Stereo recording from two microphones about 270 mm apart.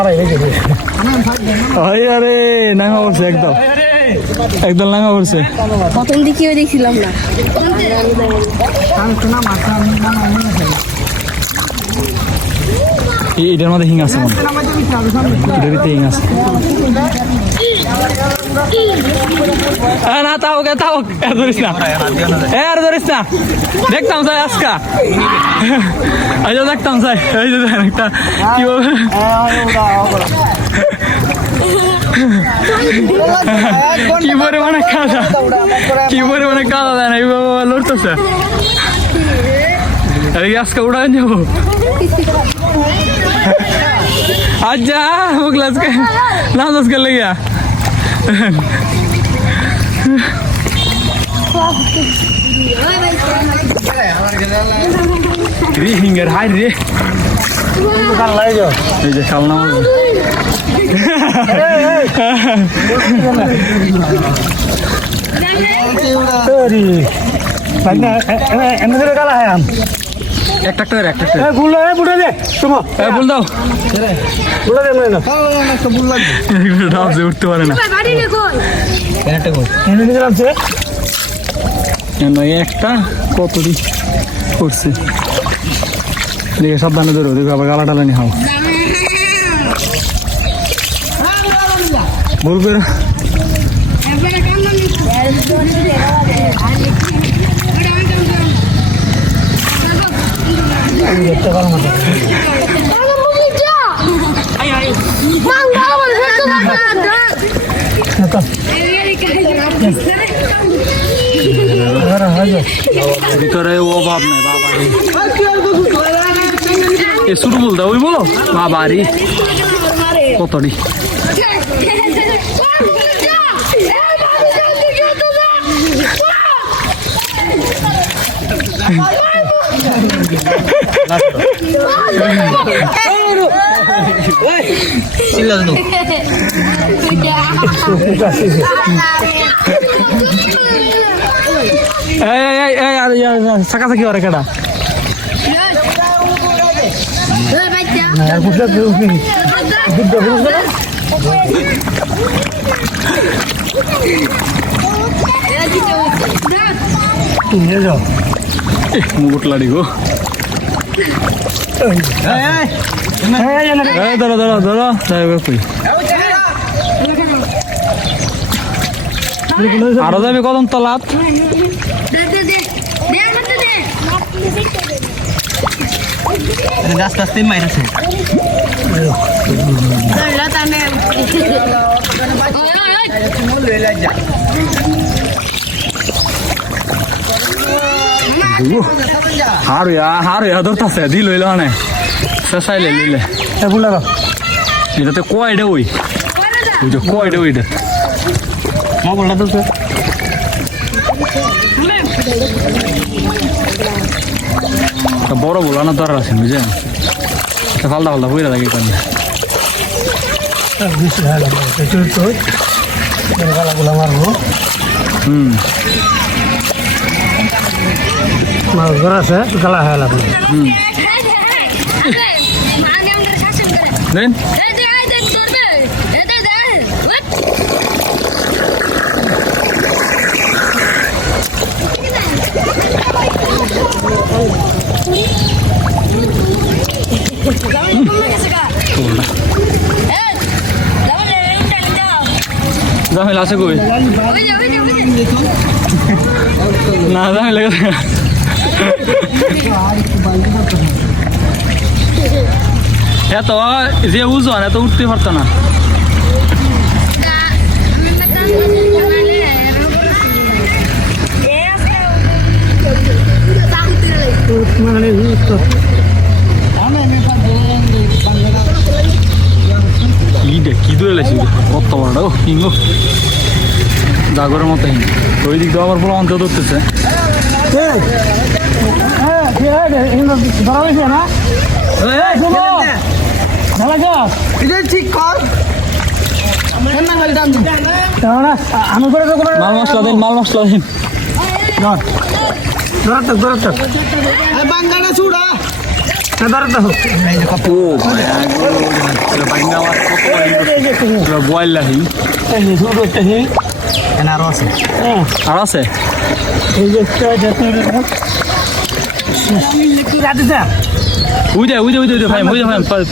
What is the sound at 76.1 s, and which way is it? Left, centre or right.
Speech, centre.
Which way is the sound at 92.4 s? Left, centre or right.
Centre.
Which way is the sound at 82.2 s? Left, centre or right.
Centre.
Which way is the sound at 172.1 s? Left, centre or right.
Left.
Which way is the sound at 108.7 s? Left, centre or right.
Left.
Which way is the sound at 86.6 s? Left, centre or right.
Centre.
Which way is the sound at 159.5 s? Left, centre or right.
Centre.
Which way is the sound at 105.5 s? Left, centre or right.
Centre.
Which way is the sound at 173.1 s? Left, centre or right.
Left.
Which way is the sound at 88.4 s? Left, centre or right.
Left.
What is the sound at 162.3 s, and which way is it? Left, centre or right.
Speech, centre.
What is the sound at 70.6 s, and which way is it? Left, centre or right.
Speech, centre.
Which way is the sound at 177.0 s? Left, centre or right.
Centre.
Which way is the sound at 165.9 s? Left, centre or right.
Right.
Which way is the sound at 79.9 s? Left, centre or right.
Centre.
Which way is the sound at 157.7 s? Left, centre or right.
Centre.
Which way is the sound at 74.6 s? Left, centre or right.
Centre.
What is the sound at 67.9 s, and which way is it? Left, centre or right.
Speech, centre.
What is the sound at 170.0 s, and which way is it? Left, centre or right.
Speech, centre.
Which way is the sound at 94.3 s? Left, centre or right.
Left.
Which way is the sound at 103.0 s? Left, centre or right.
Centre.